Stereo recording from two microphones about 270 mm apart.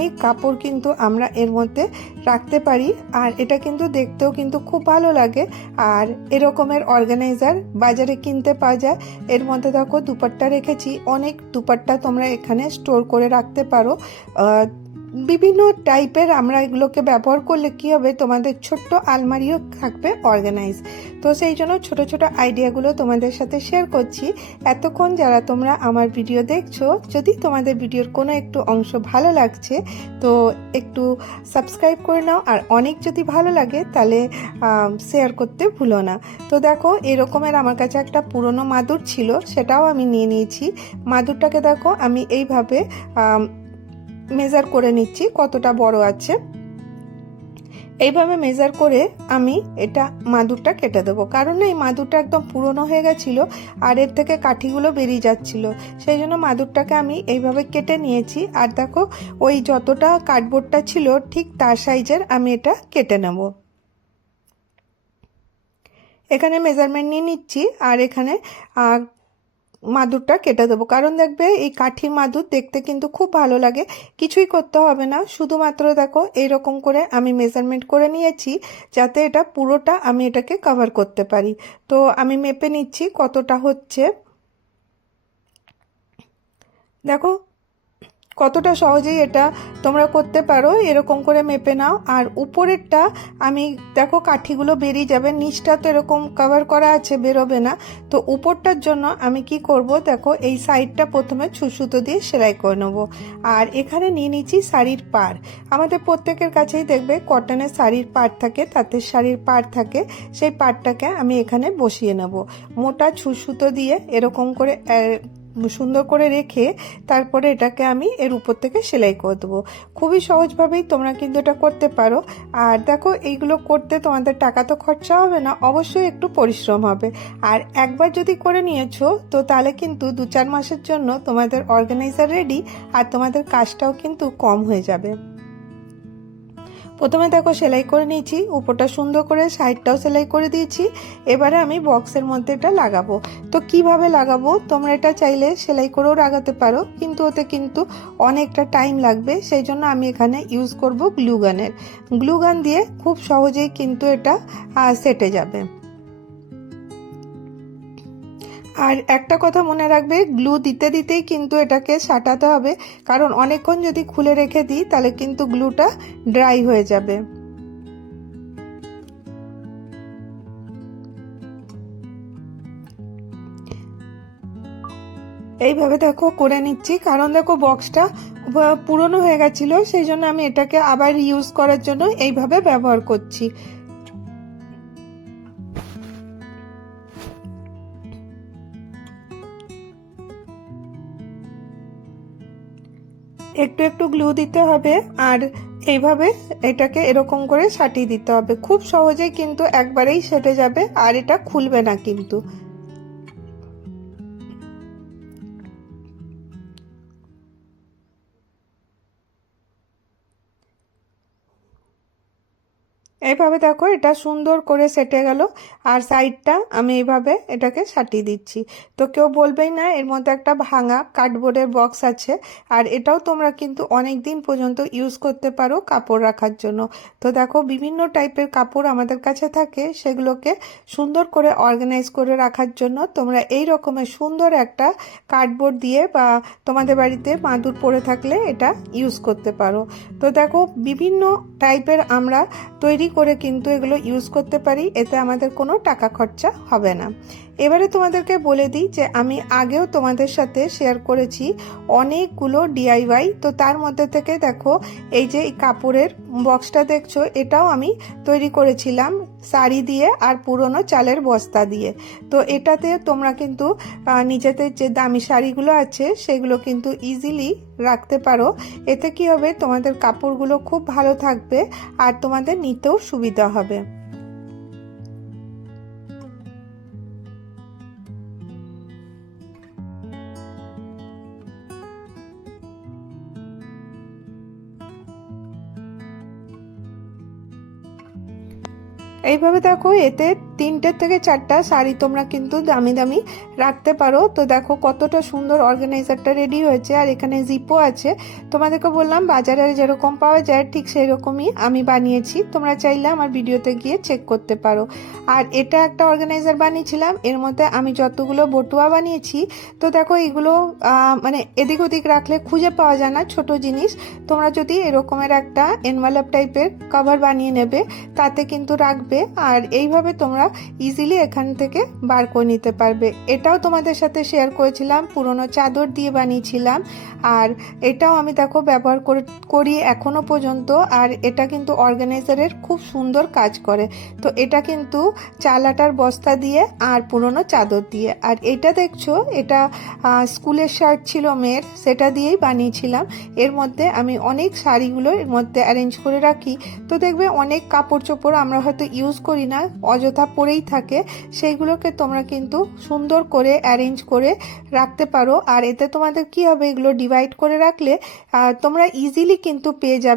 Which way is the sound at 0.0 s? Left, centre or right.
Right.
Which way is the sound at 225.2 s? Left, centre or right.
Right.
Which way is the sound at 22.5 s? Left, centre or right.
Right.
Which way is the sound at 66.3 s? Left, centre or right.
Right.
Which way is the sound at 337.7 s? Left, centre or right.
Right.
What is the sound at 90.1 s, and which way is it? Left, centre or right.
A woman's voice, right.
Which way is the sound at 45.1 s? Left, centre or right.
Right.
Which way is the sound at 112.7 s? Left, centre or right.
Right.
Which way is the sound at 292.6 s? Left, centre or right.
Right.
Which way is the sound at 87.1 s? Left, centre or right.
Right.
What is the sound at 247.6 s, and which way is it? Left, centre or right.
Speech, right.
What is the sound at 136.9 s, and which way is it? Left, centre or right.
Speech, right.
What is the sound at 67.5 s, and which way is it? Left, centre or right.
A woman's voice, right.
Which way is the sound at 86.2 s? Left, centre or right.
Right.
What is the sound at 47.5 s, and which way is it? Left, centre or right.
Speech, right.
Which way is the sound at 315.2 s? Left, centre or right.
Right.